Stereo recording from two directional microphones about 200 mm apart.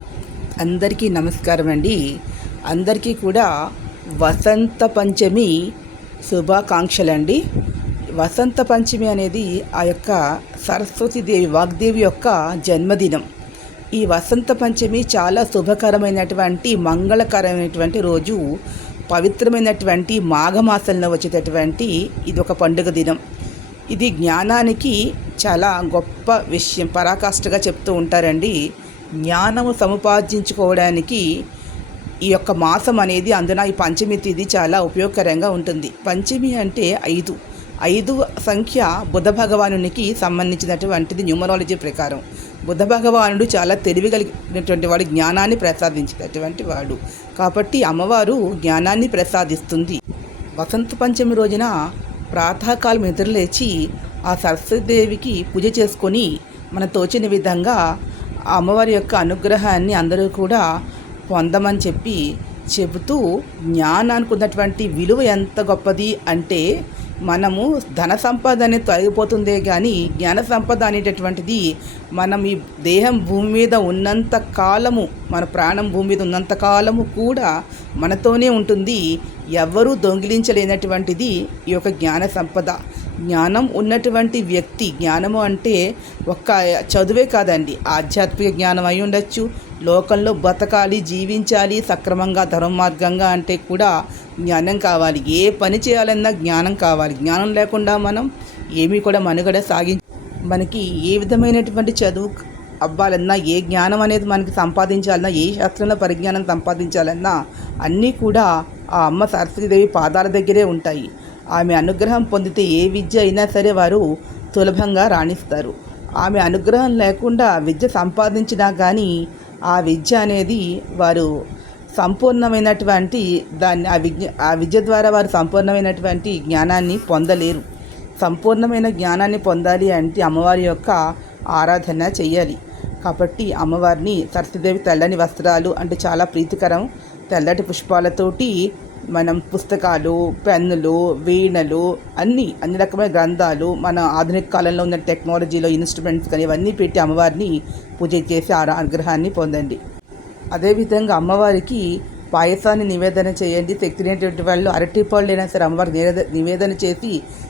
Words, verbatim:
అందరికీ నమస్కారం అండి. అందరికీ కూడా వసంత పంచమి శుభాకాంక్షలు అండి. వసంత పంచమి అనేది ఆ యొక్క సరస్వతీదేవి వాగ్దేవి యొక్క జన్మదినం. ఈ వసంత పంచమి చాలా శుభకరమైనటువంటి మంగళకరమైనటువంటి రోజు. పవిత్రమైనటువంటి మాఘమాసంలో వచ్చేటటువంటి ఇది ఒక పండుగ దినం. ఇది జ్ఞానానికి చాలా గొప్ప విషయం, పరాకాష్ఠగా చెప్తూ ఉంటారండి. జ్ఞానము సముపార్జించుకోవడానికి ఈ యొక్క మాసం అనేది, అందున ఈ పంచమి తిథి చాలా ఉపయోగకరంగా ఉంటుంది. పంచమి అంటే ఐదు ఐదు సంఖ్య బుధ భగవానునికి సంబంధించినటువంటిది. న్యూమరాలజీ ప్రకారం బుధ భగవానుడు చాలా తెలివి కలిగినటువంటి వాడు, జ్ఞానాన్ని ప్రసాదించినటువంటి వాడు. కాబట్టి అమ్మవారు జ్ఞానాన్ని ప్రసాదిస్తుంది. వసంత పంచమి రోజున ప్రాతకాలం నిద్రలేచి ఆ సరస్వతీదేవికి పూజ చేసుకొని మన తోచిన విధంగా ఆ అమ్మవారి యొక్క అనుగ్రహాన్ని అందరూ కూడా పొందమని చెప్పి చెబుతూ, జ్ఞానానికి ఉన్నటువంటి విలువ ఎంత గొప్పది అంటే, మనము ధన సంపద అనేది తొలగిపోతుందే కానీ జ్ఞాన సంపద అనేటటువంటిది మనం ఈ దేహం భూమి మీద ఉన్నంత కాలము, మన ప్రాణం భూమి మీద ఉన్నంత కాలము కూడా మనతోనే ఉంటుంది. ఎవ్వరూ దొంగిలించలేనటువంటిది ఈ యొక్క జ్ఞాన సంపద. జ్ఞానం ఉన్నటువంటి వ్యక్తి, జ్ఞానము అంటే ఒక్క చదువే కాదండి, ఆధ్యాత్మిక జ్ఞానం అయి ఉండొచ్చు. లోకంలో బతకాలి, జీవించాలి సక్రమంగా ధర్మ మార్గంగా అంటే కూడా జ్ఞానం కావాలి. ఏ పని చేయాలన్నా జ్ఞానం కావాలి. జ్ఞానం లేకుండా మనం ఏమీ కూడా మనుగడ సాగి మనకి ఏ విధమైనటువంటి చదువు అవ్వాలన్నా, ఏ జ్ఞానం అనేది మనకి సంపాదించాలన్నా, ఏ శాస్త్రంలో పరిజ్ఞానం సంపాదించాలన్నా అన్నీ కూడా ఆ అమ్మ సరస్వతీదేవి పాదాల దగ్గరే ఉంటాయి. ఆమె అనుగ్రహం పొందితే ఏ విద్య అయినా సరే వారు సులభంగా రాణిస్తారు. ఆమె అనుగ్రహం లేకుండా విద్య సంపాదించినా కానీ ఆ విద్య అనేది వారు సంపూర్ణమైనటువంటి దాన్ని ఆ విద్య ఆ విద్య ద్వారా వారు సంపూర్ణమైనటువంటి జ్ఞానాన్ని పొందలేరు. సంపూర్ణమైన జ్ఞానాన్ని పొందాలి అంటే అమ్మవారి యొక్క ఆరాధన చెయ్యాలి. కాబట్టి అమ్మవారిని సరస్వతీదేవి తెల్లని వస్త్రాలు అంటే చాలా ప్రీతికరం, తెల్లటి పుష్పాలతోటి మనం పుస్తకాలు, పెన్నులు, వీణలు, అన్నీ అన్ని రకమైన గ్రంథాలు, మన ఆధునిక కాలంలో ఉన్న టెక్నాలజీలో ఇన్స్ట్రుమెంట్స్ కానీ ఇవన్నీ పెట్టి అమ్మవారిని పూజ చేసి ఆ అనుగ్రహాన్ని పొందండి. అదేవిధంగా అమ్మవారికి పాయసాన్ని నివేదన చేయండి. శక్తి లేనటువంటి వాళ్ళు అరటి పళ్ళు అయినా సరే అమ్మవారికి నివేదన చేసి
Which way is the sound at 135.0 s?
15° left (ahead or behind).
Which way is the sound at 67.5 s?
15° left (ahead or behind).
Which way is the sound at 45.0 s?
15° left (ahead or behind).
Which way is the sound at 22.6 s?
10° left (ahead or behind).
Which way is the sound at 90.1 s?
15° left (ahead or behind).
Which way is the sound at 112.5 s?
15° left (ahead or behind).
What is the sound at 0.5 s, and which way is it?
Speech, 10° left (ahead or behind).